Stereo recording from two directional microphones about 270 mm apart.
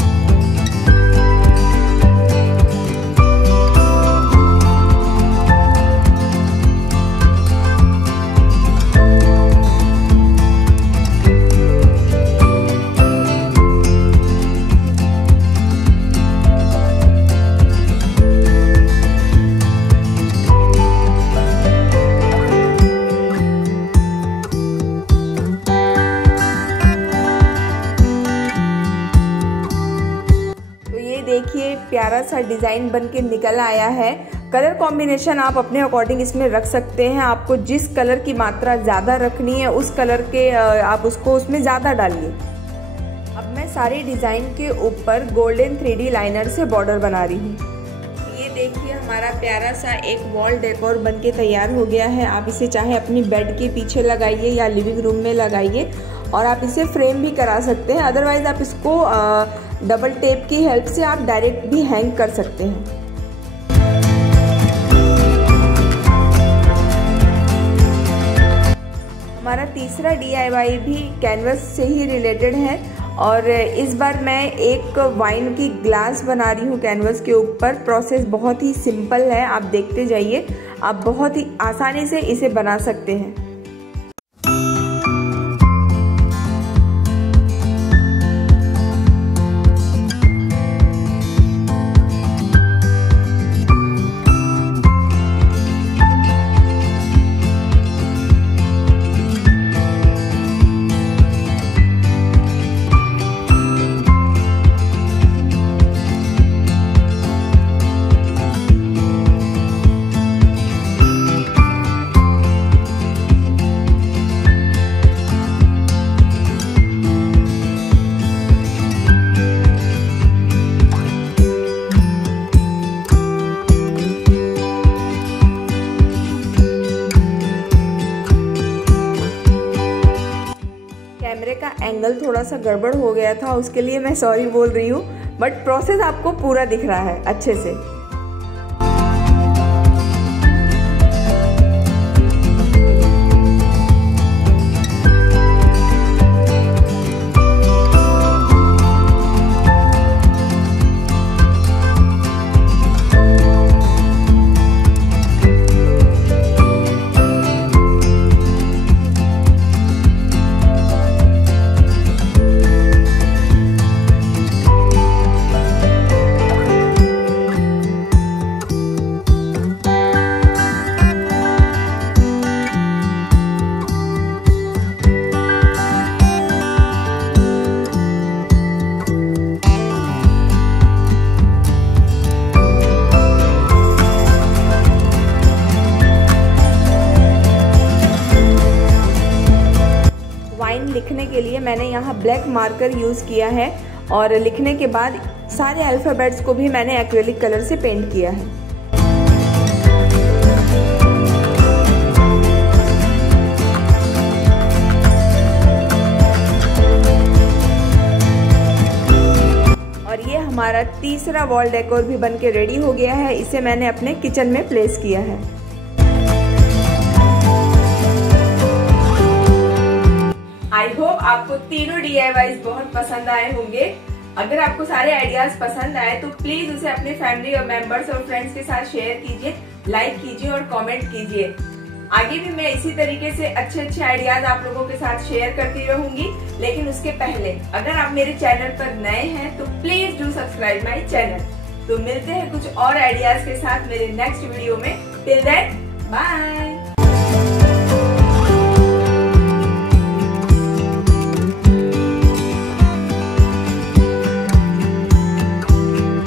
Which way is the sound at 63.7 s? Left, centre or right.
Centre.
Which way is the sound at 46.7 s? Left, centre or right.
Centre.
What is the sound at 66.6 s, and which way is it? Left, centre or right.
Music, centre.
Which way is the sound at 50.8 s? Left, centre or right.
Right.